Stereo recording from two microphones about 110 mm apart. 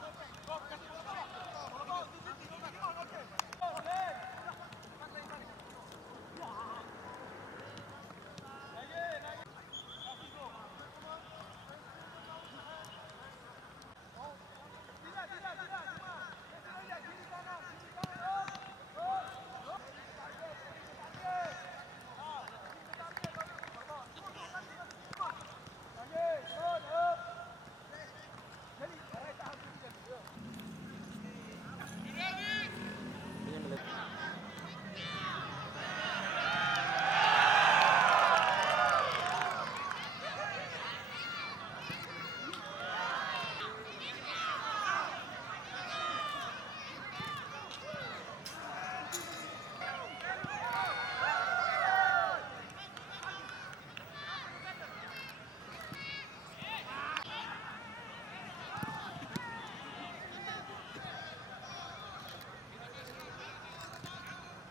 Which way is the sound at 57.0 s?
5° right (ahead or behind).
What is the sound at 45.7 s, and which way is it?
Run, centre (ahead or behind).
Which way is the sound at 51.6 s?
30° right (ahead or behind).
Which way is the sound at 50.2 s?
25° right (ahead or behind).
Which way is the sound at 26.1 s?
25° left (ahead or behind).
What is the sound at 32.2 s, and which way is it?
Vehicle, centre (ahead or behind).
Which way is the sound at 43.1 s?
5° right (ahead or behind).